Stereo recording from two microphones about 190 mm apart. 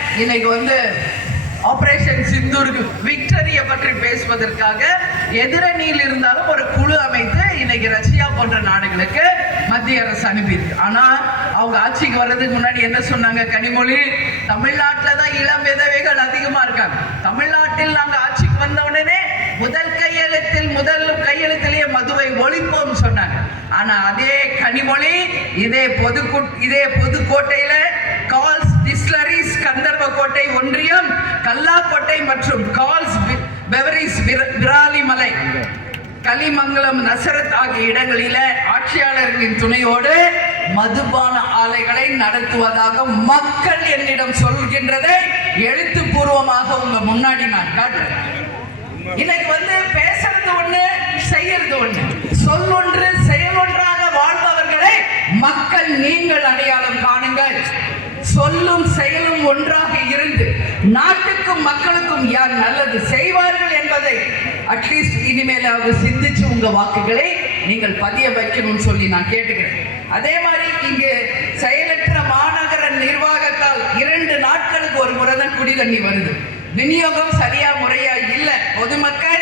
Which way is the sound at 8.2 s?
55° left (ahead or behind).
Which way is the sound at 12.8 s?
55° left (ahead or behind).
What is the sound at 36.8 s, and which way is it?
A man's voice, 55° left (ahead or behind).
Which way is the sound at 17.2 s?
55° left (ahead or behind).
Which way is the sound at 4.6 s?
55° left (ahead or behind).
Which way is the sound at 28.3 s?
55° left (ahead or behind).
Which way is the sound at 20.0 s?
55° left (ahead or behind).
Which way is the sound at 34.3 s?
55° left (ahead or behind).